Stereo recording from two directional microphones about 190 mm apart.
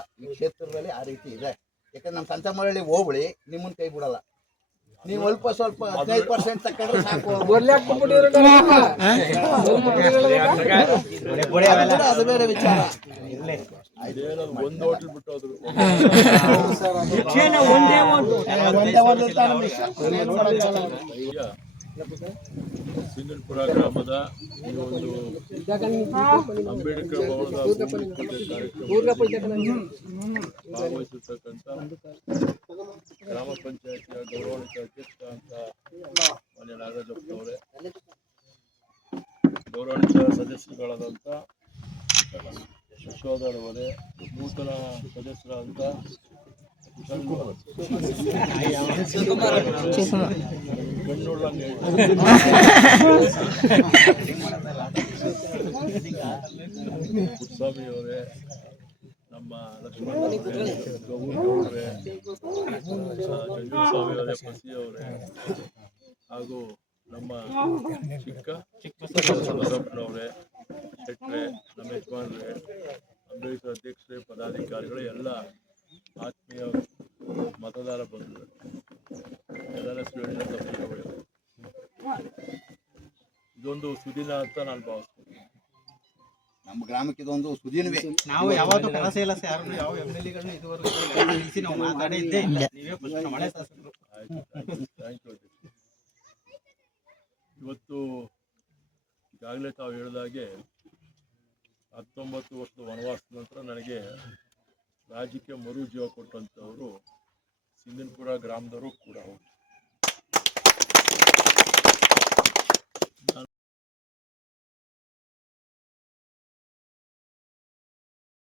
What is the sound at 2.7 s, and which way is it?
Speech, 35° left (ahead or behind).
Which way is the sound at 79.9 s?
5° left (ahead or behind).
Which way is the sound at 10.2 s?
30° right (ahead or behind).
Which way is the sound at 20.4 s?
30° right (ahead or behind).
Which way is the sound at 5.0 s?
35° left (ahead or behind).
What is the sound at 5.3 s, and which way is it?
Speech, 10° left (ahead or behind).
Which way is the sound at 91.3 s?
40° left (ahead or behind).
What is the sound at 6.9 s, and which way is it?
A man's voice, 20° right (ahead or behind).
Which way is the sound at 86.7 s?
40° left (ahead or behind).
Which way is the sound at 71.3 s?
10° left (ahead or behind).